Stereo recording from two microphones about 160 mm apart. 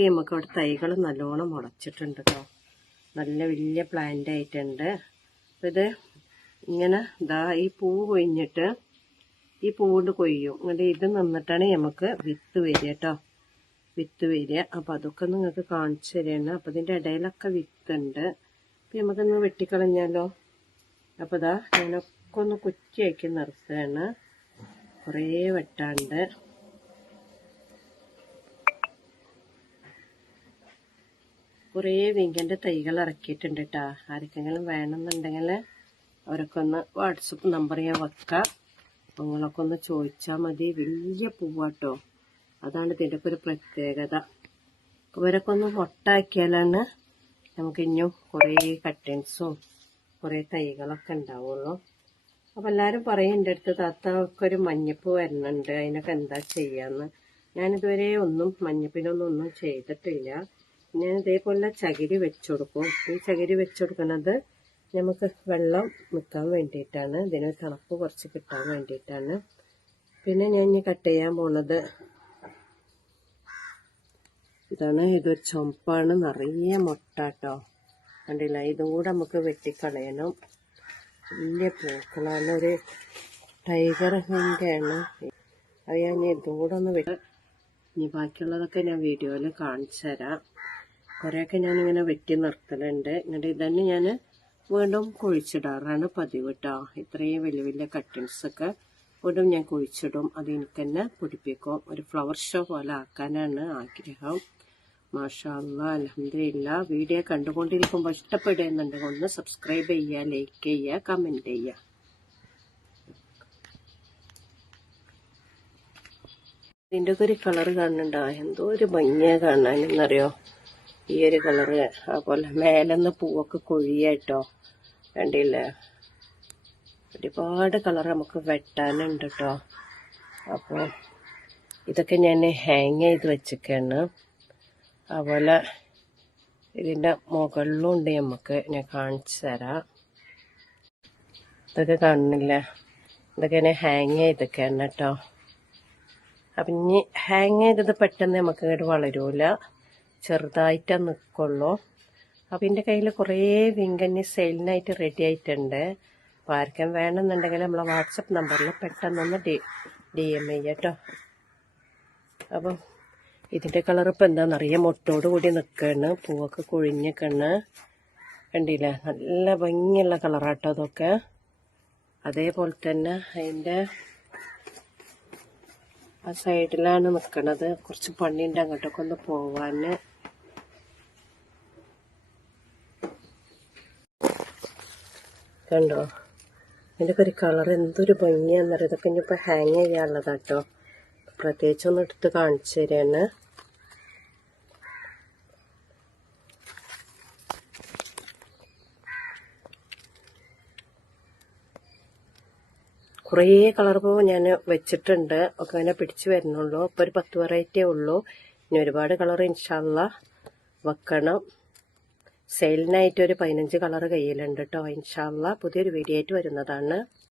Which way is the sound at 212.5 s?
5° left (ahead or behind).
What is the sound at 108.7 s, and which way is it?
Speech, 10° left (ahead or behind).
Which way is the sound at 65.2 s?
20° left (ahead or behind).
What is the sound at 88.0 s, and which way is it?
Speech, 10° right (ahead or behind).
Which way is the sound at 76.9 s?
20° left (ahead or behind).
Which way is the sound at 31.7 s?
5° left (ahead or behind).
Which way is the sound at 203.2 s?
10° left (ahead or behind).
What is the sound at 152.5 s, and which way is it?
Speech, centre (ahead or behind).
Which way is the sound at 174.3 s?
60° left (ahead or behind).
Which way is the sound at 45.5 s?
Centre (ahead or behind).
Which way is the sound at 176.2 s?
Centre (ahead or behind).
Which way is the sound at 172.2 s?
10° right (ahead or behind).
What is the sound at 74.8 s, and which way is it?
Speech, 35° left (ahead or behind).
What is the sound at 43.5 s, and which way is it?
Speech, 15° left (ahead or behind).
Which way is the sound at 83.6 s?
20° left (ahead or behind).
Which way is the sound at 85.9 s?
20° left (ahead or behind).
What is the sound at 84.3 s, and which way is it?
Speech, centre (ahead or behind).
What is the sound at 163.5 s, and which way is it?
Speech, 15° right (ahead or behind).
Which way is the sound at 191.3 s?
15° right (ahead or behind).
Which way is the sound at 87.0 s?
Centre (ahead or behind).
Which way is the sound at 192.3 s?
15° right (ahead or behind).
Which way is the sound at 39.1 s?
15° left (ahead or behind).